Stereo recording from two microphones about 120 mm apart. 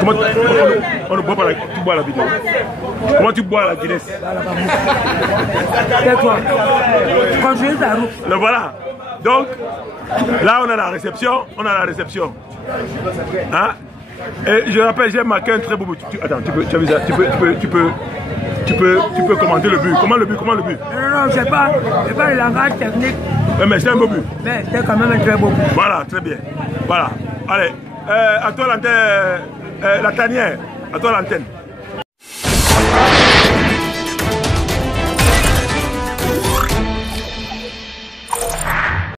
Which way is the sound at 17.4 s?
10° right (ahead or behind).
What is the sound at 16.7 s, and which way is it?
A man's voice, centre (ahead or behind).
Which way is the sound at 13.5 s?
10° right (ahead or behind).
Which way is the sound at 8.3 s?
5° right (ahead or behind).